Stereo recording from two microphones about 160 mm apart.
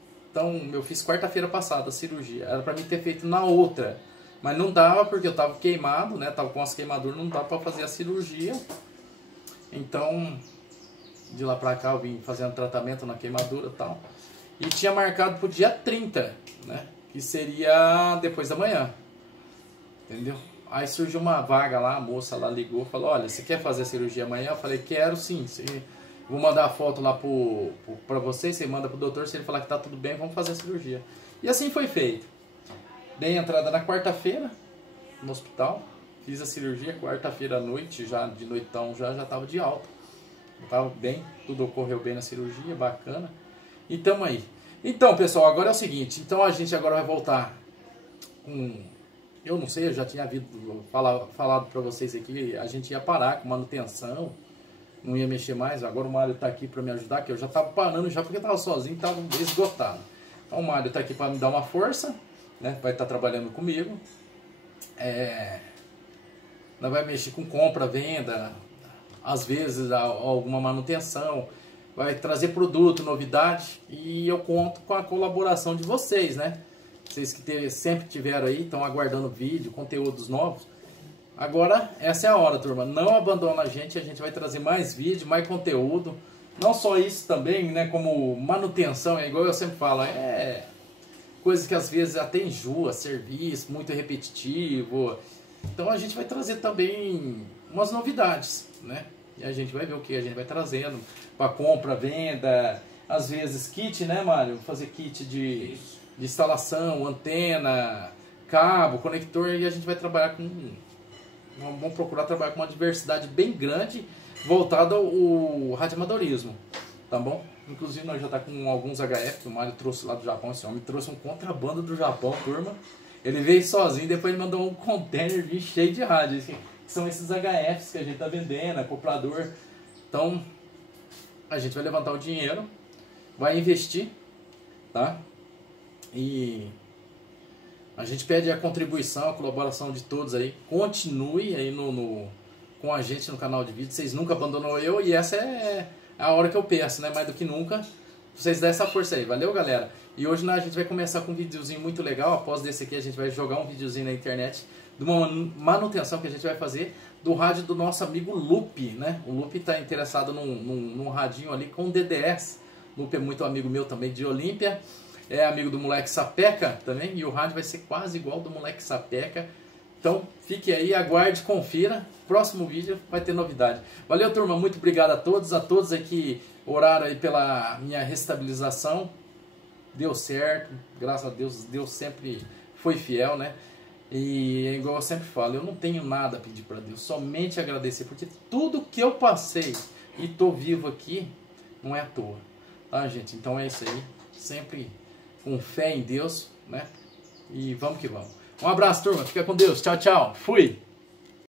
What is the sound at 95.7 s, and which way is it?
Speech, 20° left (ahead or behind).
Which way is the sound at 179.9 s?
15° left (ahead or behind).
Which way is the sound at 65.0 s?
15° left (ahead or behind).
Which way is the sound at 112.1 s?
15° left (ahead or behind).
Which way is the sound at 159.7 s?
20° left (ahead or behind).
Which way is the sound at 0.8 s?
20° left (ahead or behind).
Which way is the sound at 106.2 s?
15° left (ahead or behind).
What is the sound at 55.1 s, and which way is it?
Speech, 15° left (ahead or behind).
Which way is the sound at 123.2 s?
15° left (ahead or behind).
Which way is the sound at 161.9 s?
15° left (ahead or behind).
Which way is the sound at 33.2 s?
15° left (ahead or behind).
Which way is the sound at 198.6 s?
15° left (ahead or behind).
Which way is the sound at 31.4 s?
20° left (ahead or behind).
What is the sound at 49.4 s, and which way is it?
Speech, 15° left (ahead or behind).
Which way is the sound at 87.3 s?
15° left (ahead or behind).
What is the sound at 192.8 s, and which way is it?
Speech, 15° left (ahead or behind).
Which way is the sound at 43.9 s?
15° left (ahead or behind).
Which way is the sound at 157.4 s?
20° left (ahead or behind).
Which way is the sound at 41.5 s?
15° left (ahead or behind).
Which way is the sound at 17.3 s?
20° left (ahead or behind).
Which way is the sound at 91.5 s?
20° left (ahead or behind).